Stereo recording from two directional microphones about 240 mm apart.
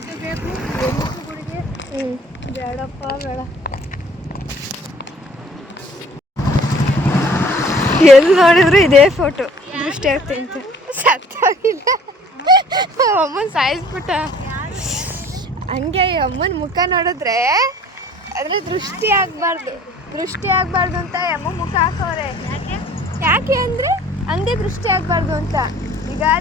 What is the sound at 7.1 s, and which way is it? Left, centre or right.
Vehicle, centre.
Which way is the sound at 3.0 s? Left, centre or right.
Left.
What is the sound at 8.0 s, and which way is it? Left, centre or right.
Speech, centre.